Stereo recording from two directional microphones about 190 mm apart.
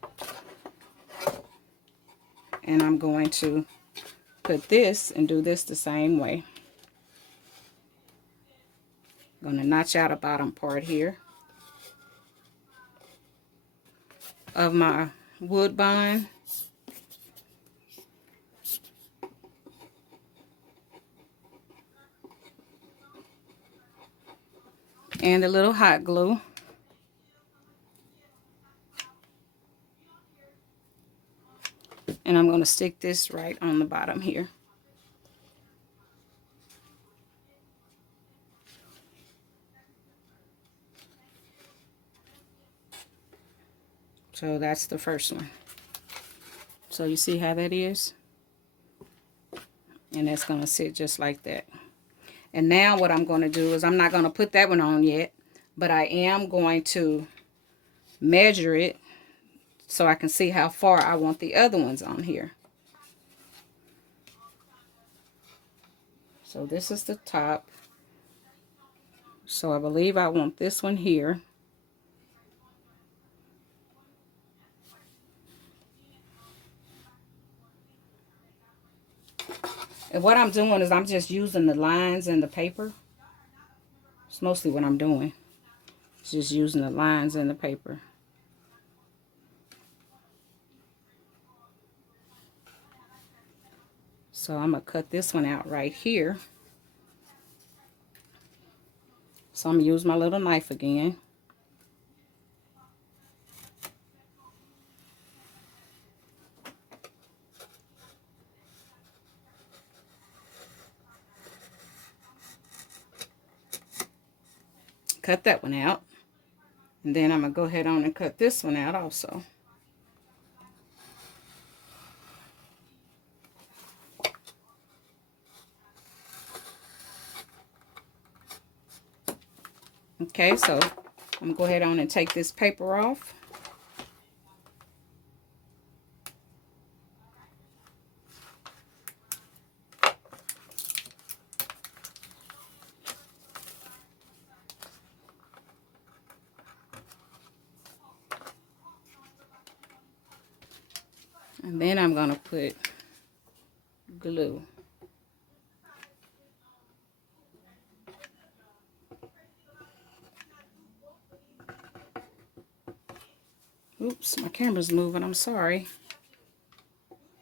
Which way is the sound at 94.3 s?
25° left (ahead or behind).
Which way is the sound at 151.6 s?
50° left (ahead or behind).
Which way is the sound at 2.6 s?
50° left (ahead or behind).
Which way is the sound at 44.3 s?
50° left (ahead or behind).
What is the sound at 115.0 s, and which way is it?
Speech, 45° left (ahead or behind).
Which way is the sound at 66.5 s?
50° left (ahead or behind).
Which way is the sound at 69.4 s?
30° left (ahead or behind).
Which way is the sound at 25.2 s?
55° left (ahead or behind).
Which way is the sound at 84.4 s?
40° left (ahead or behind).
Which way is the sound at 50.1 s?
40° left (ahead or behind).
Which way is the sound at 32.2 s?
35° left (ahead or behind).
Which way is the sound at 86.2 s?
30° left (ahead or behind).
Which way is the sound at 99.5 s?
30° left (ahead or behind).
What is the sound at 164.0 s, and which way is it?
Speech, 35° left (ahead or behind).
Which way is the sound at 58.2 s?
40° left (ahead or behind).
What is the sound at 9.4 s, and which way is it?
Speech, 45° left (ahead or behind).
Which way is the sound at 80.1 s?
45° left (ahead or behind).